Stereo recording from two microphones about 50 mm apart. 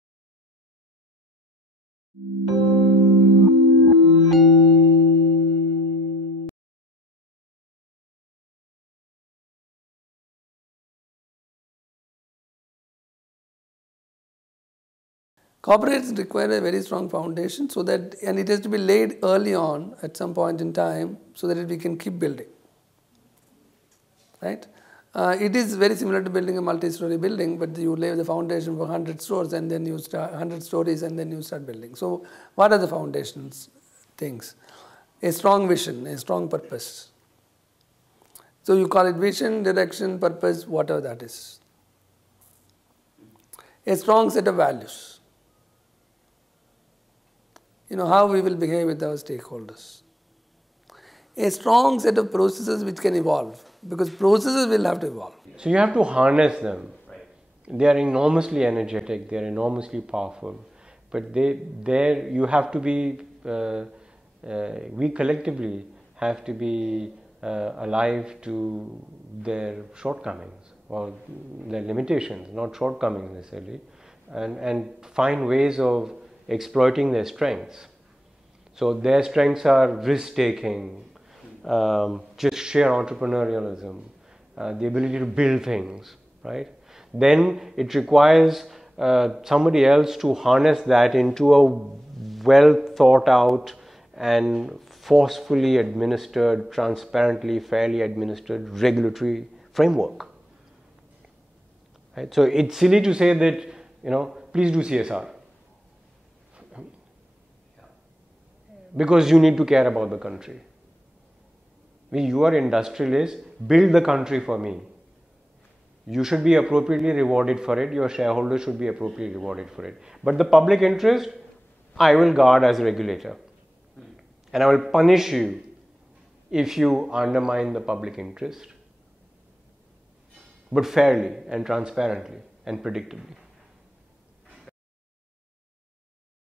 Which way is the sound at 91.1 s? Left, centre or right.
Centre.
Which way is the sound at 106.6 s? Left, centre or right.
Right.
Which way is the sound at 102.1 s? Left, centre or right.
Centre.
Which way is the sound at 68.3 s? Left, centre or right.
Centre.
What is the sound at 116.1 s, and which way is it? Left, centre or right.
A man's voice, centre.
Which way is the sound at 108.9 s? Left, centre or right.
Centre.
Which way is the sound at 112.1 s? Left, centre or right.
Centre.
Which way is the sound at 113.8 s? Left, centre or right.
Centre.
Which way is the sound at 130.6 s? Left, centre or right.
Centre.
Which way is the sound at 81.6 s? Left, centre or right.
Centre.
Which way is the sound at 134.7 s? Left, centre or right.
Centre.